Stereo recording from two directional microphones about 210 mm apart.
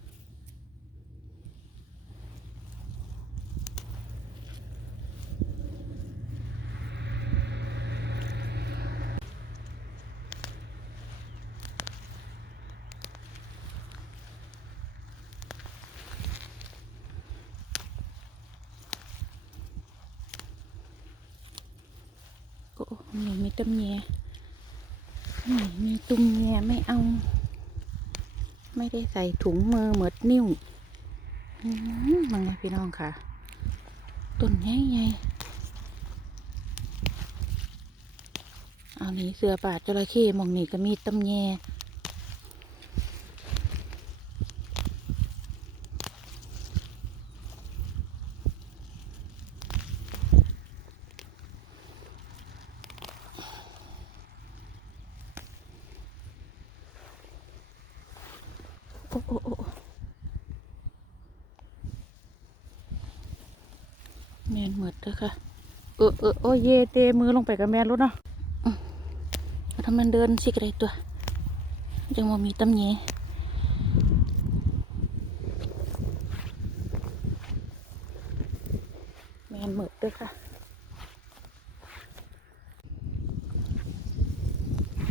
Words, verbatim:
Này mi tôm nhẹ, này mi tôm nhẹไม่เอาไม่ได้ใส่ถุงมือเหมือดนิ้วมังไงพี่น้องค่ะต้นใหญ่ใหญ่เอานี้เสือป่าจระเข้มองนี่ก็มีต้มแย่โอ้โอ้โอ้แมนหมดเลยค่ะเออเออโอ้เย่เตมือลงไปกับแมนรู้เนาะทำมันเดินสิกระไรตัวยังว่ามีตำแหน่แมนหมดเลยค่ะ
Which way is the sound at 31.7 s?
40° right (ahead or behind).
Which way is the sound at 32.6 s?
15° right (ahead or behind).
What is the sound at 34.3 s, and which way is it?
Speech, 20° right (ahead or behind).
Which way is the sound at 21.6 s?
20° right (ahead or behind).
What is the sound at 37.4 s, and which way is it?
Boat, 15° right (ahead or behind).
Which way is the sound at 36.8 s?
5° right (ahead or behind).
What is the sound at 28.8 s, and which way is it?
Speech, 20° right (ahead or behind).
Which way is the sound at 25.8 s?
20° right (ahead or behind).